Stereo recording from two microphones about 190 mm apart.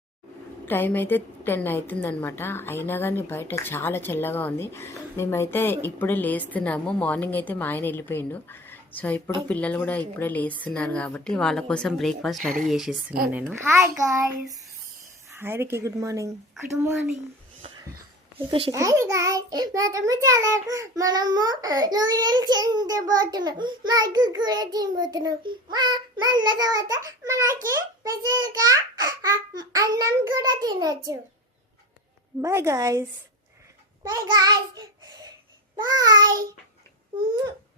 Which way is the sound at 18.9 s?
15° right (ahead or behind).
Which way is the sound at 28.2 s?
20° right (ahead or behind).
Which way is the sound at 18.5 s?
20° right (ahead or behind).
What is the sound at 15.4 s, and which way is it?
A woman's voice, 10° right (ahead or behind).